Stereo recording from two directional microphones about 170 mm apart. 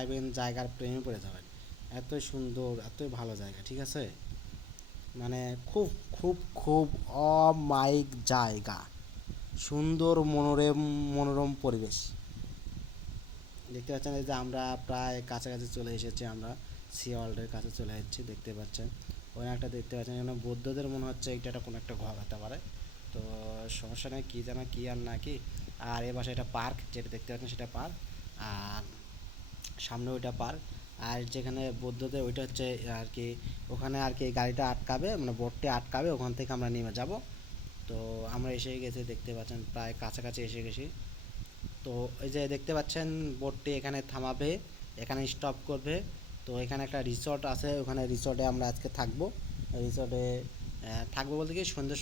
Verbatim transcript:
যাবেন, জায়গার প্রেমে পড়ে যাবেন। এত সুন্দর, এতই ভালো জায়গা, ঠিক আছে, মানে খুব খুব খুব অমায়িক জায়গা, সুন্দর মনোরম মনোরম পরিবেশ। দেখতে পাচ্ছেন এই যে আমরা প্রায় কাছাকাছি চলে এসেছি, আমরা সি ওয়ার্ল্ডের কাছে চলে এসেছি। দেখতে পাচ্ছেন ওই একটা দেখতে পাচ্ছেন এখানে বৌদ্ধদের মনে হচ্ছে এইটা একটা কোনো একটা ঘর হতে পারে, তো সমস্যা নেই, কী যেন কী আর না কি। আর এ পাশে এটা পার্ক, যেটা দেখতে পাচ্ছেন সেটা পার্ক, আর সামনে ওইটা পার্ক। আর যেখানে বৌদ্ধদের ওইটা হচ্ছে আর কি, ওখানে আর কি গাড়িটা আটকাবে, মানে বোটটি আটকাবে, ওখান থেকে আমরা নেমে যাব। তো আমরা এসে গেছি, দেখতে পাচ্ছেন প্রায় কাছাকাছি এসে গেছি। তো এই যে দেখতে পাচ্ছেন বোটটি এখানে থামাবে, এখানে স্টপ করবে। তো এখানে একটা রিসর্ট আছে, ওখানে রিসর্টে আমরা আজকে থাকবো। রিসর্টে থাকবো বলতে কি সন্ধ্যে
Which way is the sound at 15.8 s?
15° left (ahead or behind).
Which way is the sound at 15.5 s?
Centre (ahead or behind).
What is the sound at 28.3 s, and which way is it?
Speech, 5° left (ahead or behind).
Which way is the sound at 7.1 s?
30° left (ahead or behind).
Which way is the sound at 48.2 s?
30° left (ahead or behind).